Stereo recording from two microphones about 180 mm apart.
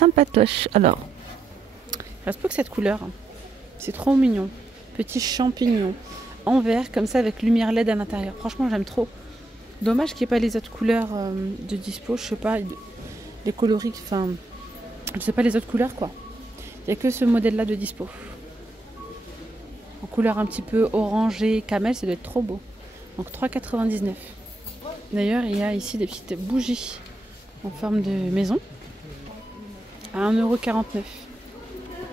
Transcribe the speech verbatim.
sympatoche. Alors, il reste plus que cette couleur. C'est trop mignon. Petit champignon en vert, comme ça, avec lumière L E D à l'intérieur. Franchement, j'aime trop. Dommage qu'il n'y ait pas les autres couleurs euh, de dispo. Je sais pas, les coloris, enfin, je sais pas les autres couleurs, quoi. Il n'y a que ce modèle-là de dispo. En couleur un petit peu orangé, camel, ça doit être trop beau. Donc trois quatre-vingt-dix-neuf. D'ailleurs, il y a ici des petites bougies en forme de maison à un euro quarante-neuf.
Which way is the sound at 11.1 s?
20° right (ahead or behind).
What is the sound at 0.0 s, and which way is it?
Speech, 40° right (ahead or behind).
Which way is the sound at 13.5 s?
20° right (ahead or behind).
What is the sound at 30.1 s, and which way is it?
Speech, 5° right (ahead or behind).